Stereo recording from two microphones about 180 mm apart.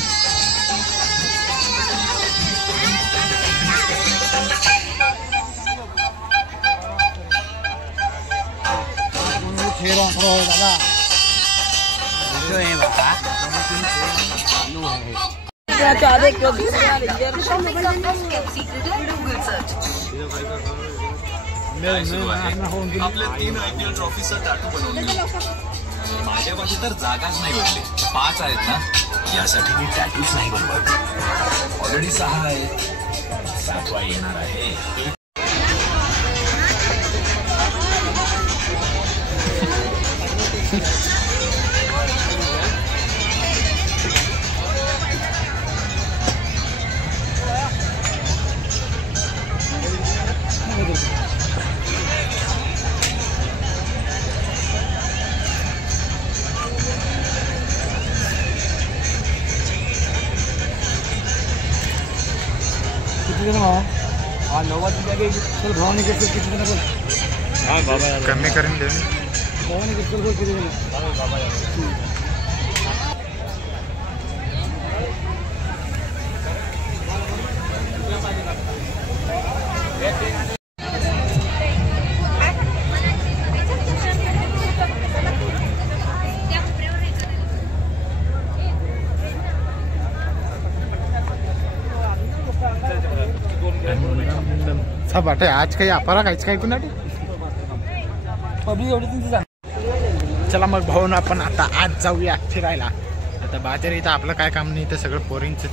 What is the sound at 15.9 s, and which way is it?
Chatter, 35° left (ahead or behind).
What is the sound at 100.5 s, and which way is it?
A man's voice, 5° right (ahead or behind).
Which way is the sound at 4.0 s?
65° left (ahead or behind).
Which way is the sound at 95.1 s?
15° right (ahead or behind).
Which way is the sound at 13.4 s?
10° left (ahead or behind).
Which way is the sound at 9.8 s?
40° left (ahead or behind).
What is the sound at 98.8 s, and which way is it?
Speech, 35° right (ahead or behind).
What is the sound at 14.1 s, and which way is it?
Music, 25° left (ahead or behind).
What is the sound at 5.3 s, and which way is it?
Music, 35° left (ahead or behind).